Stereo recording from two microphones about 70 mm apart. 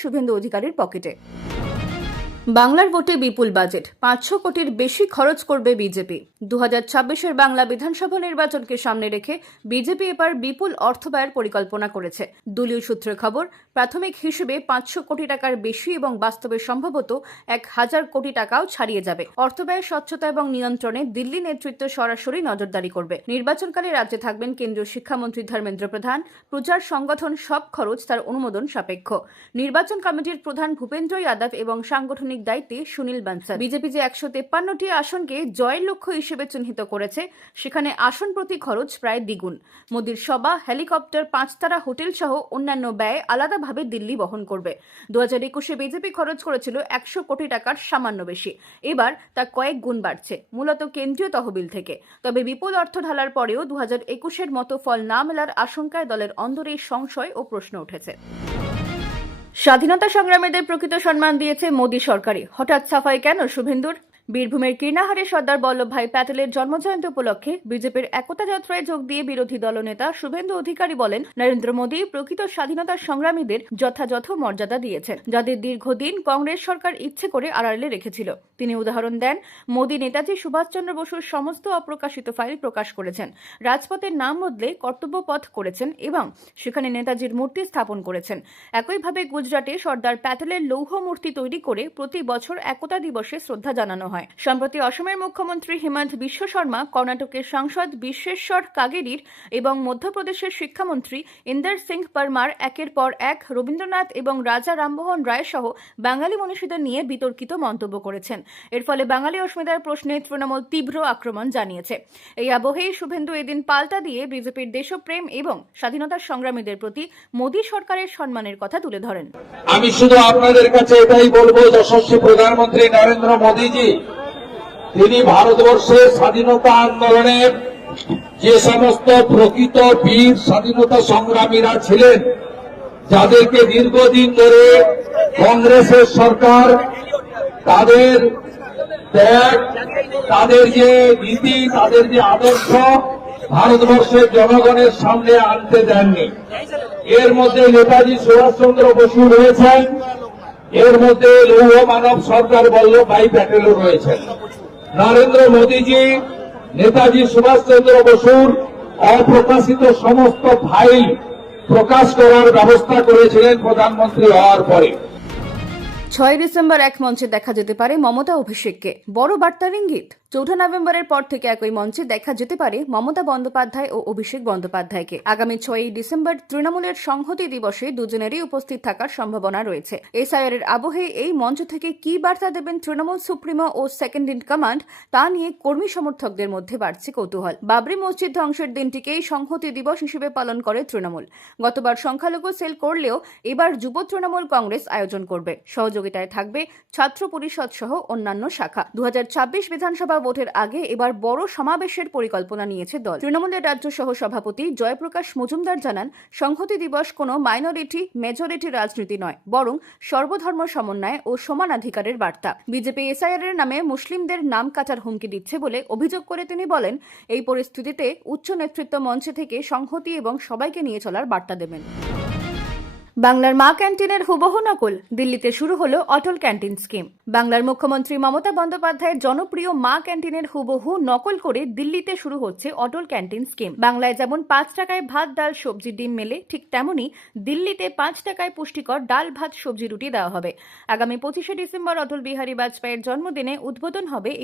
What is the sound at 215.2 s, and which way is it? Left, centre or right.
Speech, right.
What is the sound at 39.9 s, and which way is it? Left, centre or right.
A woman's voice, right.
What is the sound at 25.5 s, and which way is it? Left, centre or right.
A woman's voice, right.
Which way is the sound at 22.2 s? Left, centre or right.
Right.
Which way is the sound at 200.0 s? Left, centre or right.
Right.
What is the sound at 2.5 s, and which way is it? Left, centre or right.
A woman's voice, right.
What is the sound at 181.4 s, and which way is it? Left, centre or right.
A woman's voice, right.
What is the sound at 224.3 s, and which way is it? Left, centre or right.
A woman's voice, right.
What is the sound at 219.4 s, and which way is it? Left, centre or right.
Speech, right.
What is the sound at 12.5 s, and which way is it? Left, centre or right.
Speech, right.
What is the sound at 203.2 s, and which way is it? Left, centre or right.
Speech, right.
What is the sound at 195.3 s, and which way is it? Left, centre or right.
A woman's voice, right.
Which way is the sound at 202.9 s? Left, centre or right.
Right.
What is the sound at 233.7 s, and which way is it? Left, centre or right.
A woman's voice, right.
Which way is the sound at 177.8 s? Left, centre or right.
Right.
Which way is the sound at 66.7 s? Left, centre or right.
Right.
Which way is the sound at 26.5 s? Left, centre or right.
Right.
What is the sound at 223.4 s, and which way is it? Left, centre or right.
Speech, right.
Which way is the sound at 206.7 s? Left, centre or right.
Right.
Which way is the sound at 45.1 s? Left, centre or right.
Right.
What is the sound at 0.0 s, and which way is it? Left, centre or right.
A woman's voice, right.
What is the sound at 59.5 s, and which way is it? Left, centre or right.
A woman's voice, right.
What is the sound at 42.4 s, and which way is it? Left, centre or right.
A woman's voice, right.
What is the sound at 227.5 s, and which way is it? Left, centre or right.
A woman's voice, right.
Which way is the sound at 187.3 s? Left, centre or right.
Right.